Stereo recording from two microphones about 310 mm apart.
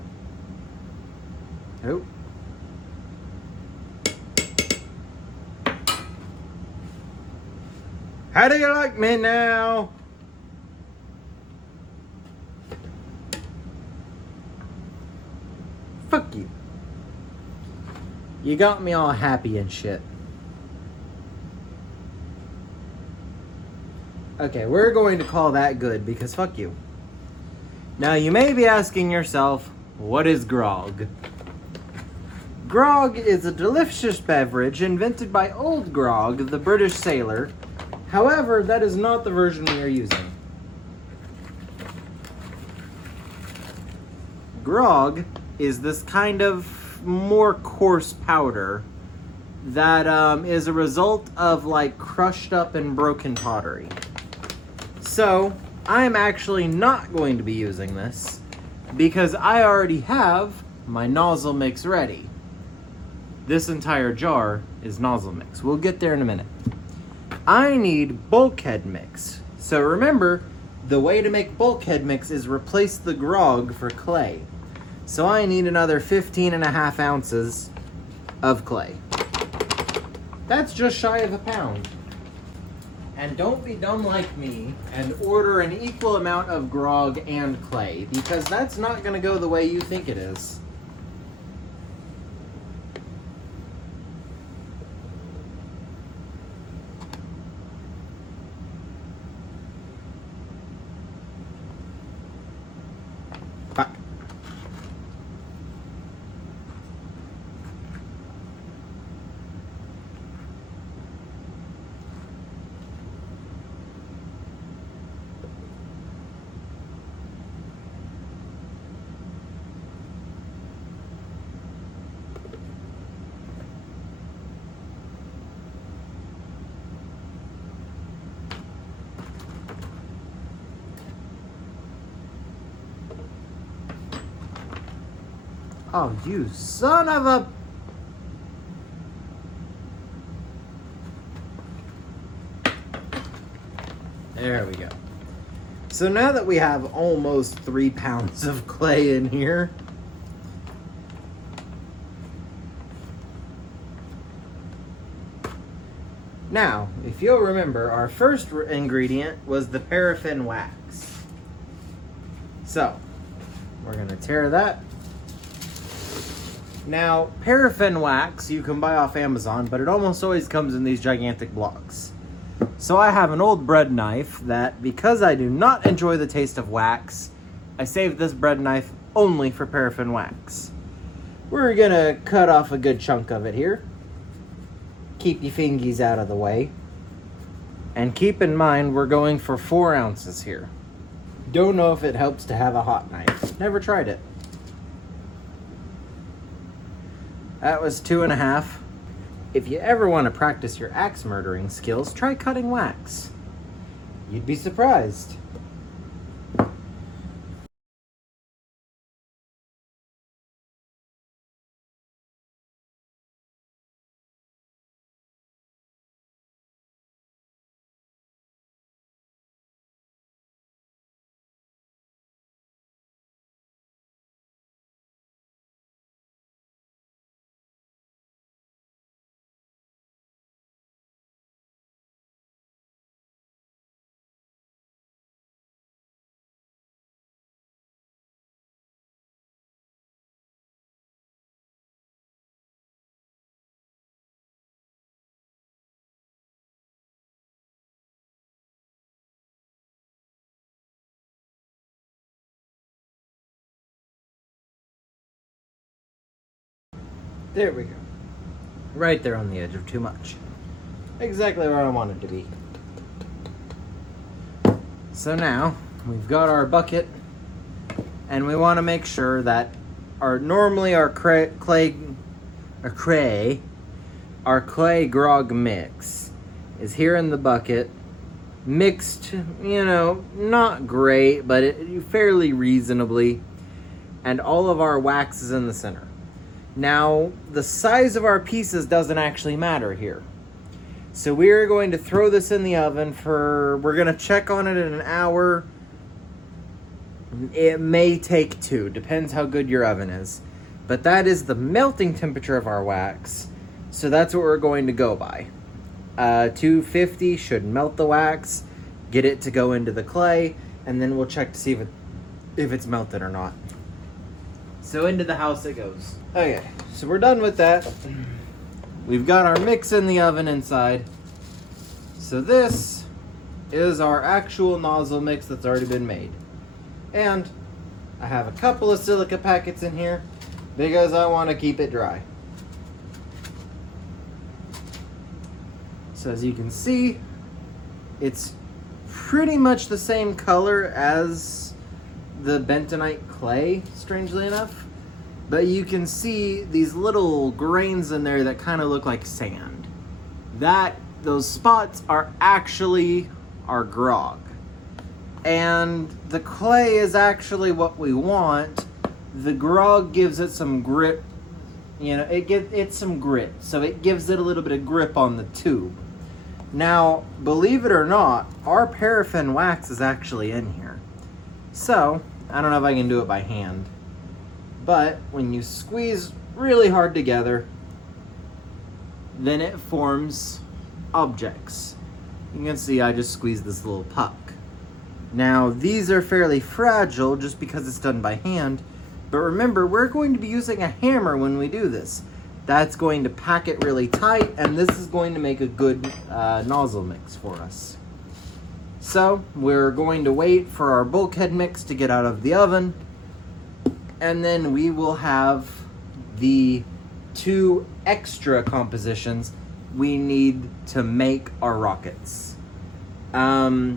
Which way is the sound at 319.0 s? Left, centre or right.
Centre.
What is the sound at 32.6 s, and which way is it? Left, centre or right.
Speech, centre.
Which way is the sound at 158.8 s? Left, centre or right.
Centre.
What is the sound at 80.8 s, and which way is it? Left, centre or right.
Speech, centre.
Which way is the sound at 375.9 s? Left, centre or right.
Centre.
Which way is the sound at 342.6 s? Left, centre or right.
Centre.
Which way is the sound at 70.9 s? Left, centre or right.
Left.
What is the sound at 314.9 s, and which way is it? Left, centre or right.
Speech, centre.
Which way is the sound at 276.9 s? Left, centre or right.
Centre.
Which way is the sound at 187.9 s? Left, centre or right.
Centre.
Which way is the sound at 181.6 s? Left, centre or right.
Centre.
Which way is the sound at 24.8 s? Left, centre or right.
Centre.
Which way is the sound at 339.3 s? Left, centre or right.
Centre.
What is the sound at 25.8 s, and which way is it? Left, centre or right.
Speech, centre.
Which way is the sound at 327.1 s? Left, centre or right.
Left.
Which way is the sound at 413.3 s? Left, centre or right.
Centre.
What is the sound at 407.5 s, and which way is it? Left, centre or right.
Speech, left.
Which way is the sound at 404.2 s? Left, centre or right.
Centre.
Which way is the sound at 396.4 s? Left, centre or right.
Centre.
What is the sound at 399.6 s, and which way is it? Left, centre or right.
Speech, centre.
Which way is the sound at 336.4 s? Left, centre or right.
Centre.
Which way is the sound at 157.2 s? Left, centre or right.
Left.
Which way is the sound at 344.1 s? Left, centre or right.
Centre.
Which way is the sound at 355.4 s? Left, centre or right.
Centre.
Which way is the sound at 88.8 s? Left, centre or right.
Centre.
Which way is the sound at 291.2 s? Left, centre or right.
Centre.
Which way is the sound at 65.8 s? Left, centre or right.
Centre.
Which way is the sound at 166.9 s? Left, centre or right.
Left.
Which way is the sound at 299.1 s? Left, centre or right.
Centre.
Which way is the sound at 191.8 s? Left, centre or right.
Centre.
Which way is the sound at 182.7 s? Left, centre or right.
Centre.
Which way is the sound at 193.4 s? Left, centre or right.
Centre.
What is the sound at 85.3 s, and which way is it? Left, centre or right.
A man's voice, left.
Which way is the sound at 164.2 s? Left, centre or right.
Centre.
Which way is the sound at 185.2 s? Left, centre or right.
Centre.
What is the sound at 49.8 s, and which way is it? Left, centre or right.
Speech, centre.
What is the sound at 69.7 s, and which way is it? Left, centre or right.
Speech, centre.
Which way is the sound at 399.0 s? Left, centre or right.
Centre.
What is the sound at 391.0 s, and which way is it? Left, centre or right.
Speech, centre.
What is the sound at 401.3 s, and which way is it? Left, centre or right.
Speech, centre.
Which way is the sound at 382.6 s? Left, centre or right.
Centre.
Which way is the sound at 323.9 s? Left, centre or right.
Centre.